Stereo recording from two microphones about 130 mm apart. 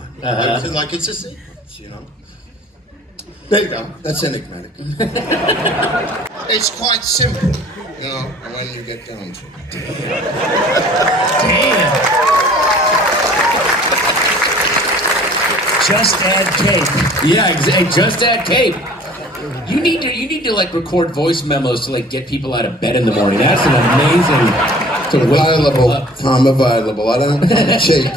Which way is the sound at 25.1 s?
35° left (ahead or behind).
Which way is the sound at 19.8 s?
35° left (ahead or behind).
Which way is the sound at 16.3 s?
30° left (ahead or behind).